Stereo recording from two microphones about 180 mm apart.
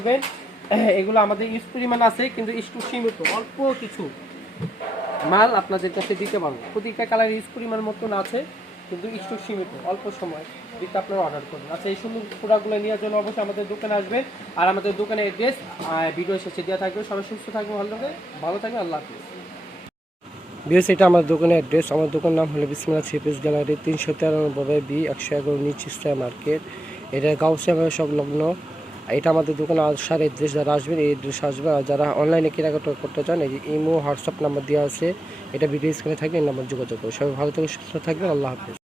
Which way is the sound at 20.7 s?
10° left (ahead or behind).